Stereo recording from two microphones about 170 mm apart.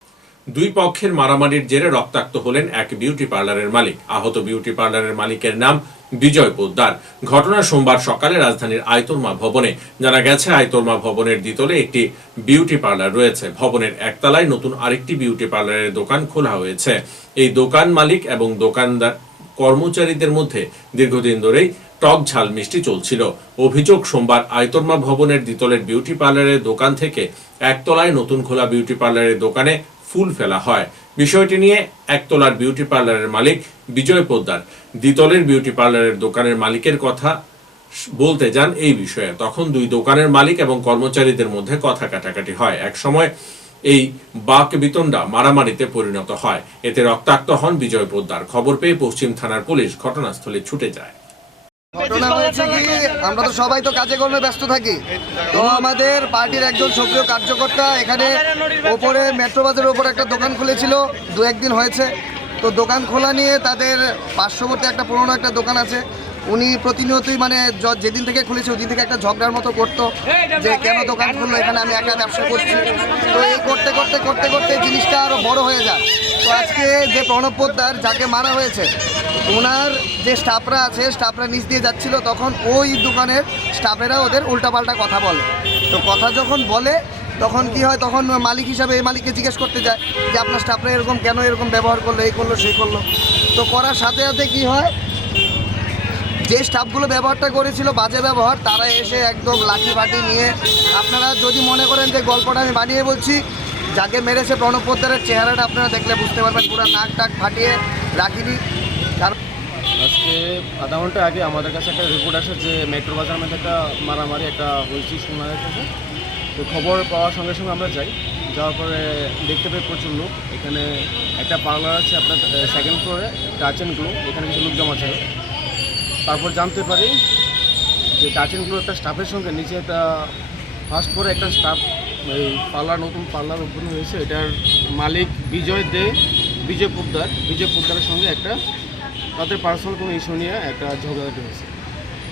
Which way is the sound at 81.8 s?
30° right (ahead or behind).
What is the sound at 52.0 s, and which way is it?
A man's voice, 40° right (ahead or behind).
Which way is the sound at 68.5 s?
10° right (ahead or behind).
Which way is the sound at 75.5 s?
25° right (ahead or behind).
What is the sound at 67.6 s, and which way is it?
Speech, 10° right (ahead or behind).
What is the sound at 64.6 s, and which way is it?
Speech, 5° right (ahead or behind).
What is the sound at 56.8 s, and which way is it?
A man's voice, 30° right (ahead or behind).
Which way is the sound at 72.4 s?
65° right (ahead or behind).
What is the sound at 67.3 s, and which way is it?
A man's voice, 30° right (ahead or behind).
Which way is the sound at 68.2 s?
30° right (ahead or behind).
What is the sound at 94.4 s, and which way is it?
Speech, centre (ahead or behind).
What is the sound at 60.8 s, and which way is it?
Speech, 10° right (ahead or behind).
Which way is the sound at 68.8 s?
35° right (ahead or behind).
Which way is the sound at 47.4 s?
5° right (ahead or behind).